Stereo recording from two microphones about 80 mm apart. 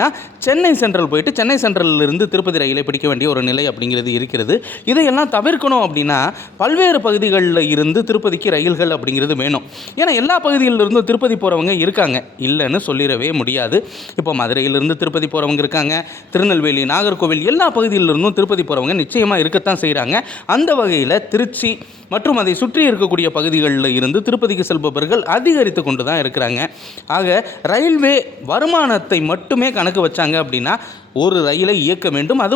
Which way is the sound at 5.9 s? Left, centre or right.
Left.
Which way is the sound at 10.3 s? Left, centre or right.
Left.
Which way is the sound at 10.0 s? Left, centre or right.
Left.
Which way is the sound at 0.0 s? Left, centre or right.
Left.